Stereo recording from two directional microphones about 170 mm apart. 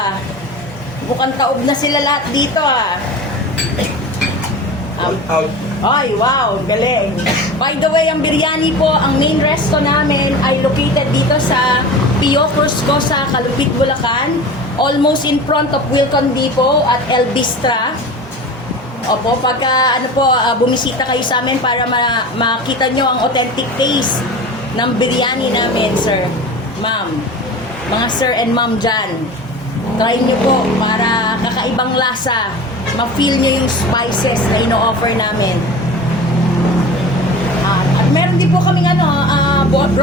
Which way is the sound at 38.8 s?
25° left (ahead or behind).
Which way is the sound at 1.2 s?
25° left (ahead or behind).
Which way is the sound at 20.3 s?
25° left (ahead or behind).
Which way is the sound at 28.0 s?
25° left (ahead or behind).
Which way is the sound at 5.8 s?
25° left (ahead or behind).